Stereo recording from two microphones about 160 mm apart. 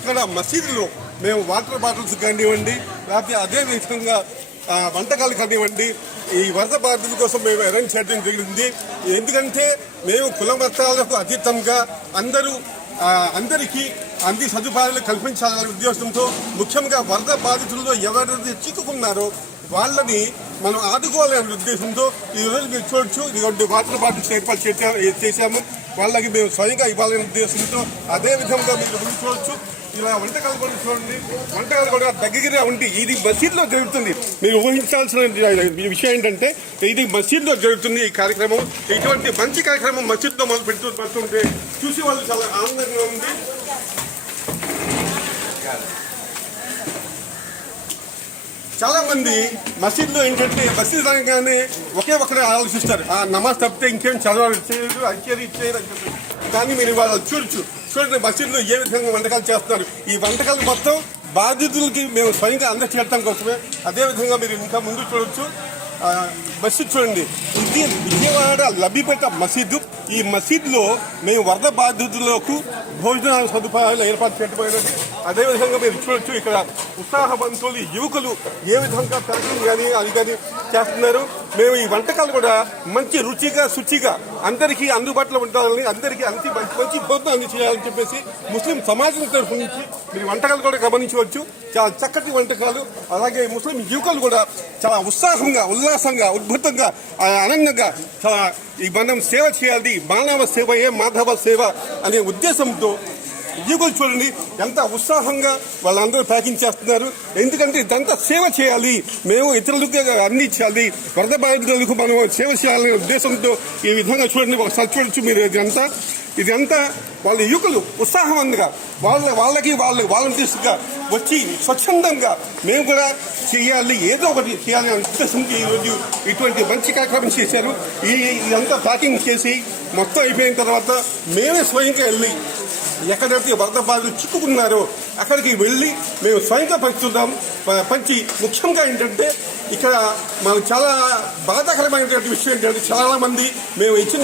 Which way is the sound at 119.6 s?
75° right (ahead or behind).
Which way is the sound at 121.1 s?
45° right (ahead or behind).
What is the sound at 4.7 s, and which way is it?
Speech, 55° right (ahead or behind).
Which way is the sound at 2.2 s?
75° right (ahead or behind).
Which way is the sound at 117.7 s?
55° right (ahead or behind).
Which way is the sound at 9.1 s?
50° right (ahead or behind).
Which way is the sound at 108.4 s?
45° right (ahead or behind).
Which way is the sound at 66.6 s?
40° right (ahead or behind).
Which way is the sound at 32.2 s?
90° right.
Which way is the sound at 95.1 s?
70° right (ahead or behind).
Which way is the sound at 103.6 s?
50° right (ahead or behind).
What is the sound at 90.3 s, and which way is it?
A man's voice, 5° right (ahead or behind).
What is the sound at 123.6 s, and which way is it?
A man's voice, 60° right (ahead or behind).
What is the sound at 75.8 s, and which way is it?
Speech, 10° right (ahead or behind).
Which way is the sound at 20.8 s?
40° right (ahead or behind).